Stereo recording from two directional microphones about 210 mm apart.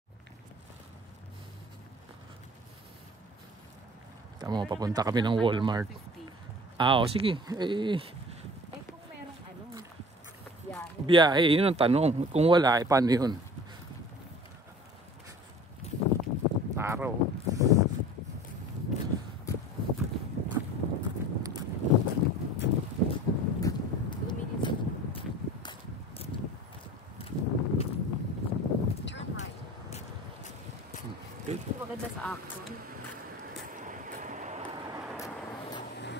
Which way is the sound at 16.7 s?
10° right (ahead or behind).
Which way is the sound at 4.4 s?
20° right (ahead or behind).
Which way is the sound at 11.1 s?
20° right (ahead or behind).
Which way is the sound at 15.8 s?
30° left (ahead or behind).